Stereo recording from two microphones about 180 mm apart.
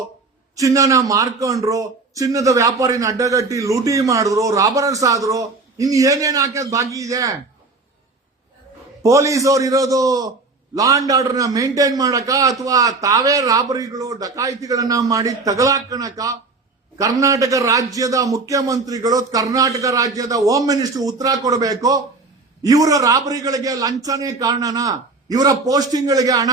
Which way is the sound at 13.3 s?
20° right (ahead or behind).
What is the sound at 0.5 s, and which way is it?
A man's voice, 20° right (ahead or behind).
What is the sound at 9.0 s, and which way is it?
A man's voice, 15° right (ahead or behind).